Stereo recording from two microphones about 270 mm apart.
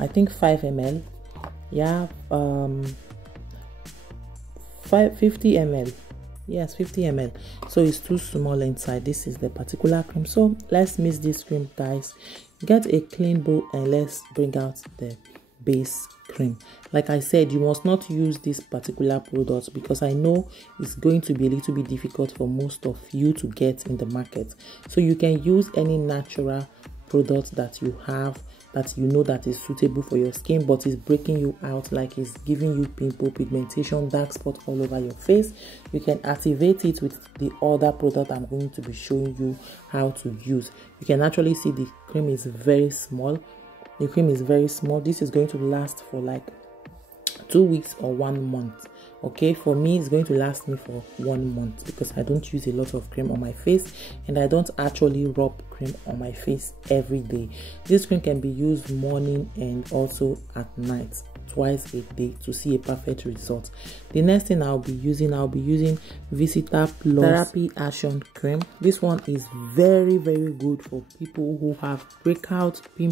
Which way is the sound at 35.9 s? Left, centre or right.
Centre.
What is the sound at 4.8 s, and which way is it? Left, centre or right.
Speech, centre.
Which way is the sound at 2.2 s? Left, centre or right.
Centre.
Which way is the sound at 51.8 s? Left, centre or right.
Centre.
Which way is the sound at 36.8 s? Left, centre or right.
Centre.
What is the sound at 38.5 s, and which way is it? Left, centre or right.
Speech, centre.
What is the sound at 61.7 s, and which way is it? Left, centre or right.
Speech, centre.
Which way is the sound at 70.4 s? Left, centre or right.
Centre.